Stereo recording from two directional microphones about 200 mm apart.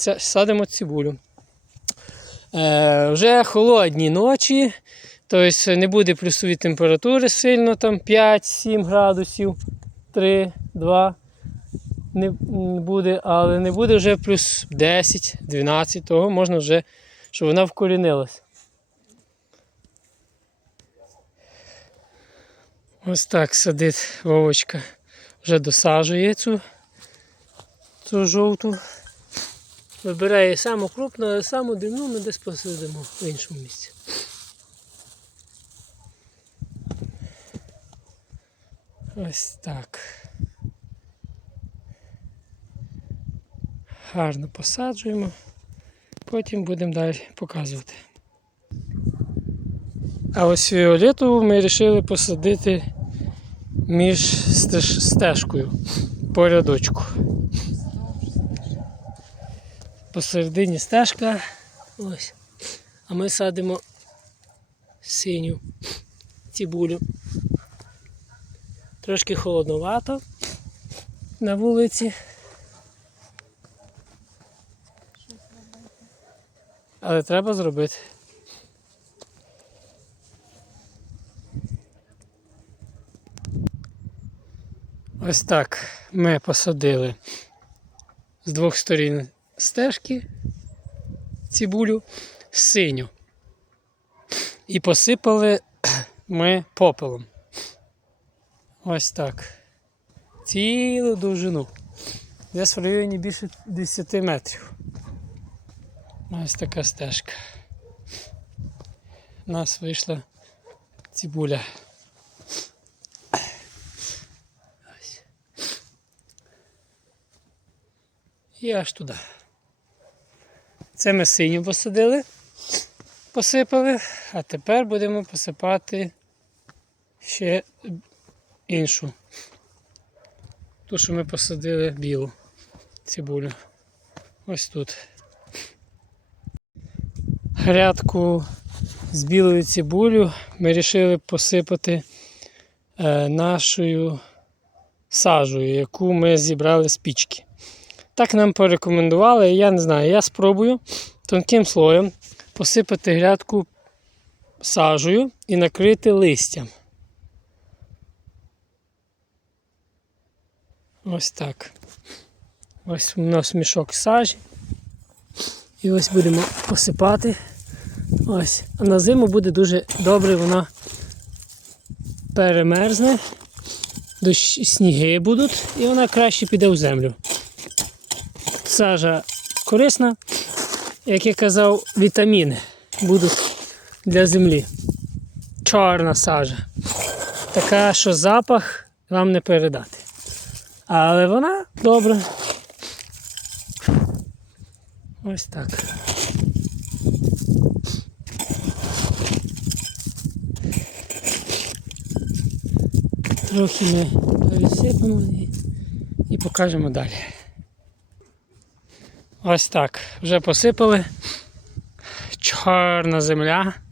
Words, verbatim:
Це садимо цибулю. Е, вже холодні ночі, тобто не буде плюсові температури сильно, там п'ять-сім градусів, три, два не буде, але не буде вже плюс десять-дванадцять, того можна вже, щоб вона вкорінилась. Ось так сидить Вовочка, вже досаджує цю, цю жовту. Вибирає саму крупну, а саму дрібну ми десь посадимо в іншому місці. Ось так. Гарно посаджуємо, потім будемо далі показувати. А ось фіолетову ми вирішили посадити між стежкою по рядочку. Посередині стежка, ось, а ми садимо синю цибулю. Трошки холодновато на вулиці. Але треба зробити. Ось так ми посадили з двох сторін стежки цибулю синю. І посипали ми попелом. Ось так. Цілу довжину. Десь в районі більше десяти метрів. Ось така стежка. У нас вийшла цибуля. Ось. І аж туди. Це ми синю посадили, посипали, а тепер будемо посипати ще іншу. Ту, що ми посадили білу цибулю. Ось тут. Грядку з білою цибулею ми вирішили посипати е, нашою сажею, яку ми зібрали з пічки. Так нам порекомендували, я не знаю, я спробую тонким слоєм посипати грядку сажею і накрити листям. Ось так. Ось у нас мішок сажі. І ось будемо посипати. Ось. А на зиму буде дуже добре, вона перемерзне, дощ, сніги будуть і вона краще піде в землю. Сажа корисна, як я казав, вітаміни будуть для землі. Чорна сажа. Така, що запах вам не передати. Але вона добра. Ось так. Трохи ми пересипемо і, і покажемо далі. Ось так. Вже посипали. Чорна земля.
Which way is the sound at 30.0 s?
5° left (ahead or behind).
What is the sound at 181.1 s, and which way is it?
Speech, 30° right (ahead or behind).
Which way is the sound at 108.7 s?
5° left (ahead or behind).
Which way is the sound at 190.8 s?
10° right (ahead or behind).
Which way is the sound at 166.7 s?
15° right (ahead or behind).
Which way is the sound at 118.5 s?
5° left (ahead or behind).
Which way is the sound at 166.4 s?
5° left (ahead or behind).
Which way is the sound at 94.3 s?
5° left (ahead or behind).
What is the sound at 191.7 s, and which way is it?
Speech, 40° right (ahead or behind).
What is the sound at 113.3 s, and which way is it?
Cough, 10° left (ahead or behind).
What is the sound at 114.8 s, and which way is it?
Sneeze, 5° left (ahead or behind).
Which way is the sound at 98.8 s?
10° left (ahead or behind).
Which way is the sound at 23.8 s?
Centre (ahead or behind).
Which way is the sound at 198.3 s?
40° right (ahead or behind).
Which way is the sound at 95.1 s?
10° left (ahead or behind).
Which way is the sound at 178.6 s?
40° right (ahead or behind).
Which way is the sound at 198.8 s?
25° right (ahead or behind).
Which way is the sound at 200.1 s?
20° right (ahead or behind).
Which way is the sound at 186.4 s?
Centre (ahead or behind).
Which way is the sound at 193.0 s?
45° right (ahead or behind).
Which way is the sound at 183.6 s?
10° right (ahead or behind).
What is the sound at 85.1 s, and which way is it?
Speech, 5° left (ahead or behind).